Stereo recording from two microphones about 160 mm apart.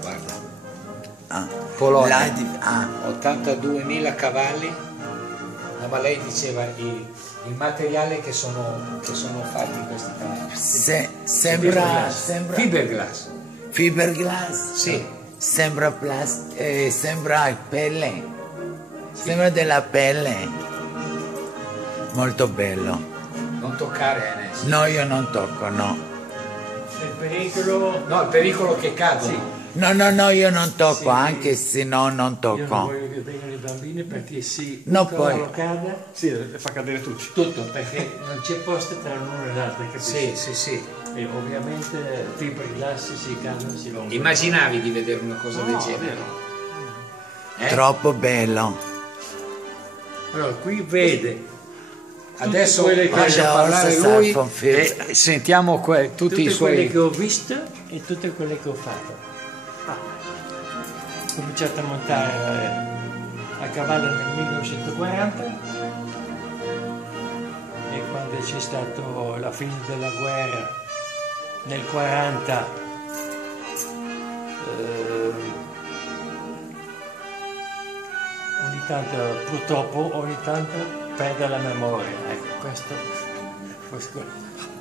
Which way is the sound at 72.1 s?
10° left (ahead or behind).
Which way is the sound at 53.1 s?
Centre (ahead or behind).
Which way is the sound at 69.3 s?
10° left (ahead or behind).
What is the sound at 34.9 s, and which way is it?
A man's voice, 5° left (ahead or behind).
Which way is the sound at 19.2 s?
Centre (ahead or behind).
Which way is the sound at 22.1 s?
15° left (ahead or behind).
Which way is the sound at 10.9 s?
15° left (ahead or behind).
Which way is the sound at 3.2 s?
15° right (ahead or behind).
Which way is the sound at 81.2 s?
15° left (ahead or behind).